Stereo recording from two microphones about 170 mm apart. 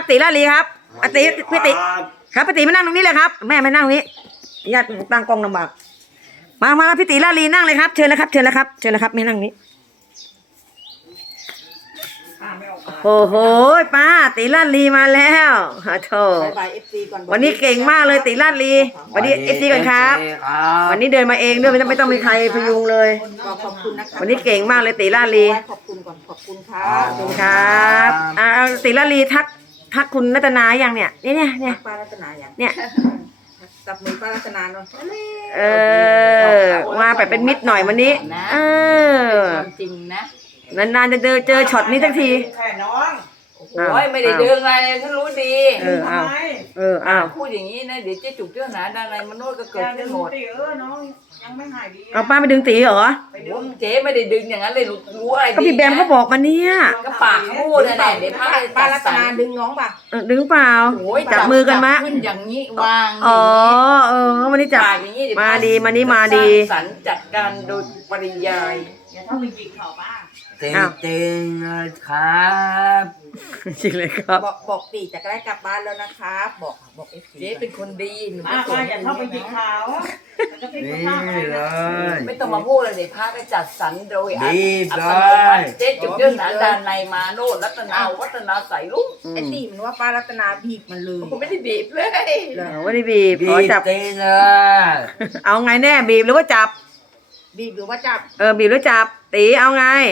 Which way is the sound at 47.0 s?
10° left (ahead or behind).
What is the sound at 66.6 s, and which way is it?
Speech, 15° left (ahead or behind).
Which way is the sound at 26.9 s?
5° right (ahead or behind).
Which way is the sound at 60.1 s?
5° right (ahead or behind).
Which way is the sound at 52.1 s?
5° right (ahead or behind).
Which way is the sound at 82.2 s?
15° left (ahead or behind).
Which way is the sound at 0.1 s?
5° right (ahead or behind).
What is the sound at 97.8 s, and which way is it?
Speech, 10° right (ahead or behind).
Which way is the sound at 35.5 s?
5° right (ahead or behind).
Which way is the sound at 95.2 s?
5° right (ahead or behind).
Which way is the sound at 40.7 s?
5° right (ahead or behind).